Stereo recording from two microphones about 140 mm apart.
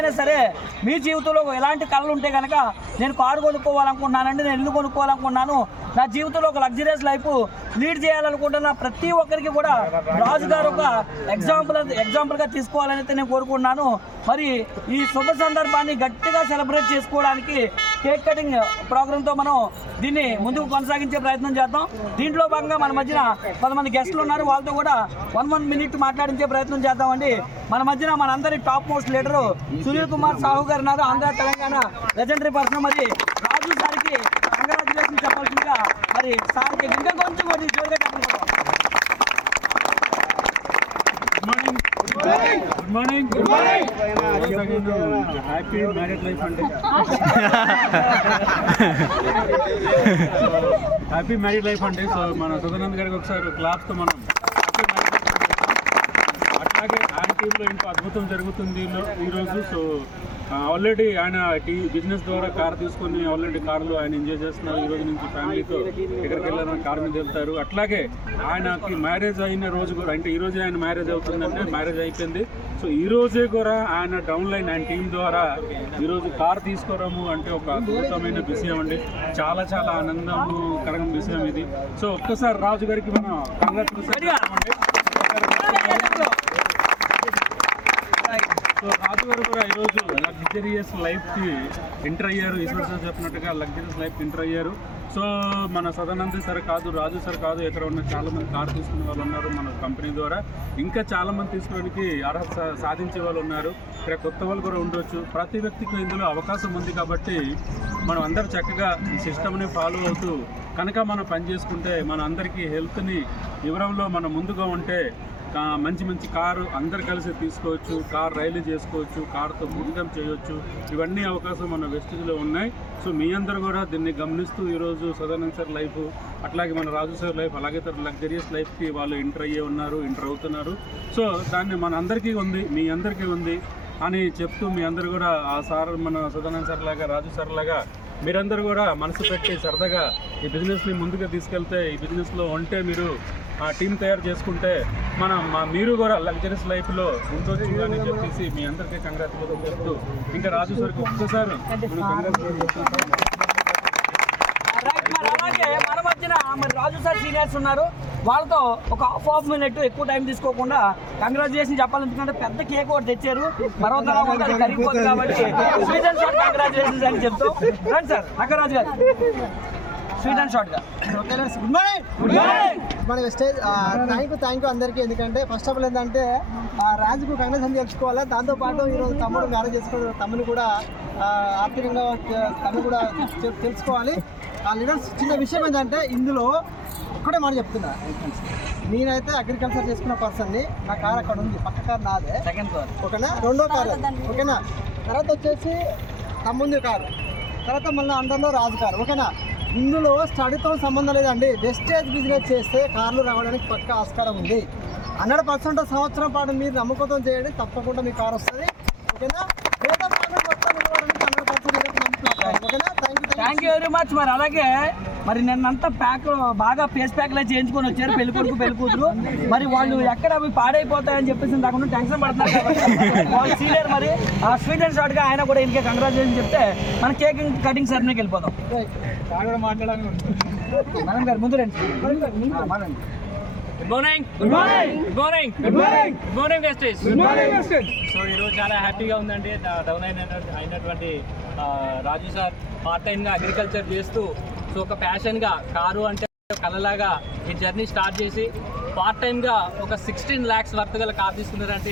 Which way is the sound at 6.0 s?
15° left (ahead or behind).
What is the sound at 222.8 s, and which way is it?
Speech, centre (ahead or behind).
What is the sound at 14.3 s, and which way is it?
Music, 20° left (ahead or behind).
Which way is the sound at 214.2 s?
20° left (ahead or behind).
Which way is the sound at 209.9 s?
80° left.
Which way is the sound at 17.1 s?
5° right (ahead or behind).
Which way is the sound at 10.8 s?
25° left (ahead or behind).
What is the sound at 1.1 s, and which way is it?
A man's voice, 15° left (ahead or behind).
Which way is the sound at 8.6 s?
20° left (ahead or behind).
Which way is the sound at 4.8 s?
20° left (ahead or behind).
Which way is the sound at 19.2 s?
15° left (ahead or behind).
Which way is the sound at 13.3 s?
15° left (ahead or behind).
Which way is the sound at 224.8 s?
15° left (ahead or behind).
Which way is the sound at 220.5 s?
35° left (ahead or behind).